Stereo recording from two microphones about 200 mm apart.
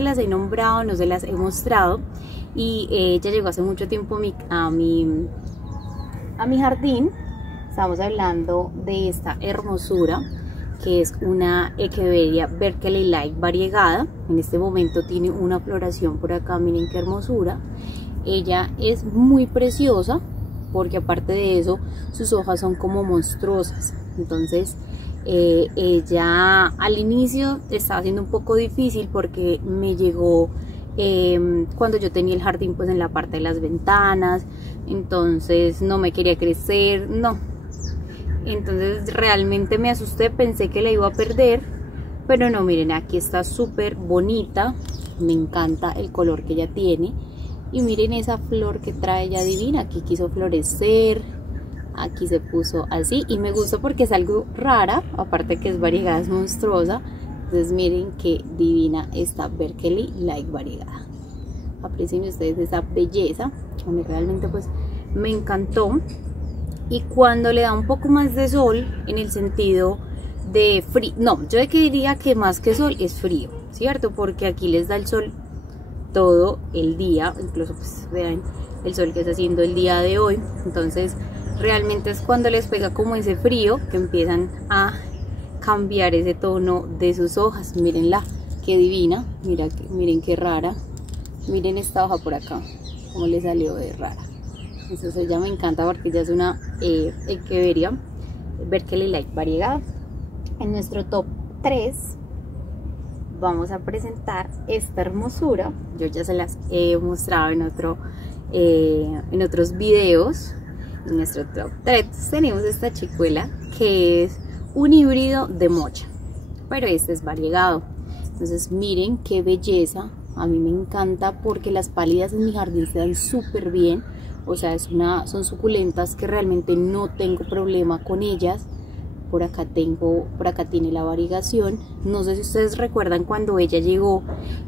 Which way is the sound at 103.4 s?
10° right (ahead or behind).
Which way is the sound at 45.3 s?
25° right (ahead or behind).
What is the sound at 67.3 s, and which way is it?
A woman's voice, 15° right (ahead or behind).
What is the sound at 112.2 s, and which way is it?
A woman's voice, 15° right (ahead or behind).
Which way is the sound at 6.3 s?
15° right (ahead or behind).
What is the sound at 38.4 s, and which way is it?
Speech, 15° right (ahead or behind).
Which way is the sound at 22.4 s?
20° right (ahead or behind).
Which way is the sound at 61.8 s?
25° right (ahead or behind).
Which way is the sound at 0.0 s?
15° right (ahead or behind).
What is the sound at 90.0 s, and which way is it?
A woman's voice, 25° right (ahead or behind).